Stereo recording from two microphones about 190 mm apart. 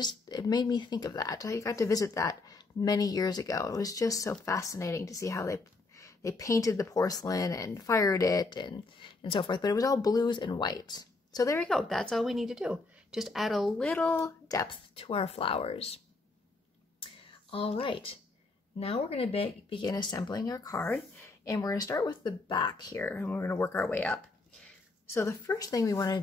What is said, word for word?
Just, it made me think of that. I got to visit that many years ago. It was just so fascinating to see how they they painted the porcelain and fired it and, and so forth. But it was all blues and whites. So there we go. That's all we need to do. Just add a little depth to our flowers. All right. Now we're going to be, begin assembling our card. And we're going to start with the back here. And we're going to work our way up. So the first thing we want to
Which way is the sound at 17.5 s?
30° left (ahead or behind).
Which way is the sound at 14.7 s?
30° left (ahead or behind).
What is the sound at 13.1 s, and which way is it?
Speech, centre (ahead or behind).